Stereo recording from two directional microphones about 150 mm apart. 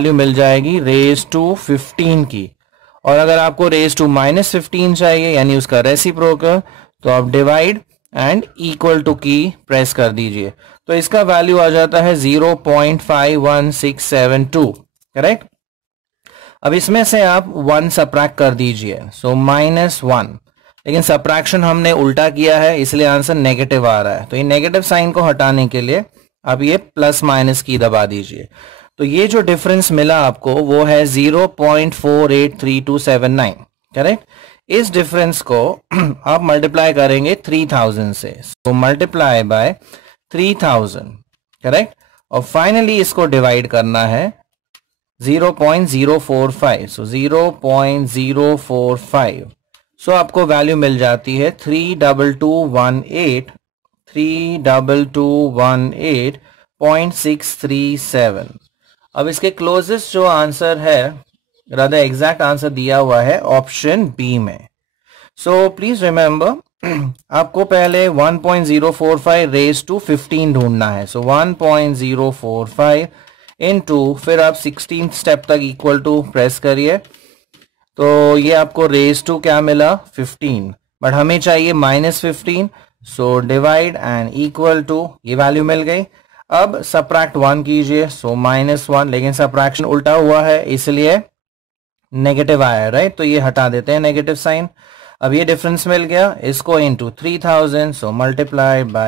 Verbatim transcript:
Value मिल जाएगी raise to fifteen की। और अगर आपको रेज टू माइनस फिफ्टीन चाहिए यानी उसका रेसिप्रोकल, तो आप डिवाइड एंड इक्वल टू की प्रेस कर दीजिए, तो इसका वैल्यू आ जाता है zero point five one six seven to, correct. अब इसमें से आप वन सबट्रैक्ट कर दीजिए, सो माइनस वन, लेकिन सबट्रैक्शन हमने उल्टा किया है इसलिए आंसर नेगेटिव आ रहा है। तो ये नेगेटिव साइन को हटाने के लिए आप ये प्लस माइनस की दबा दीजिए, तो ये जो डिफरेंस मिला आपको वो है zero point four eight three to seven nine, correct. इस डिफरेंस को आप मल्टीप्लाई करेंगे थ्री थाउजेंड से, तो multiply by three thousand, correct. और फाइनली इसको डिवाइड करना है zero point zero four five, so zero point zero four five, सो आपको वैल्यू मिल जाती है three double two one eight three double two one eight point six three seven. अब इसके closest जो आंसर है, रादर एग्जैक्ट आंसर दिया हुआ है ऑप्शन बी में। सो प्लीज रिमेंबर आपको पहले one point zero four five raise to fifteen ढूंढना है, so one point zero four five into, फिर आप सिक्सटीन स्टेप तक इक्वल टू प्रेस करिए, तो ये आपको रेज टू क्या मिला फिफ्टीन, बट हमें चाहिए minus fifteen, so divide and equal to, ये वैल्यू मिल गई। अब सबट्रैक्ट वन कीजिए, सो माइनस वन, लेकिन सबट्रैक्शन उल्टा हुआ है इसलिए नेगेटिव आया, राइट, तो ये हटा देते हैं नेगेटिव साइन। अब ये डिफरेंस मिल गया, इसको into three thousand, so multiply by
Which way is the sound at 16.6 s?
35° right (ahead or behind).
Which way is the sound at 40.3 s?
45° right (ahead or behind).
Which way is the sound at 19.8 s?
35° right (ahead or behind).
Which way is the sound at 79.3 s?
35° right (ahead or behind).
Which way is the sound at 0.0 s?
40° right (ahead or behind).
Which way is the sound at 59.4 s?
25° right (ahead or behind).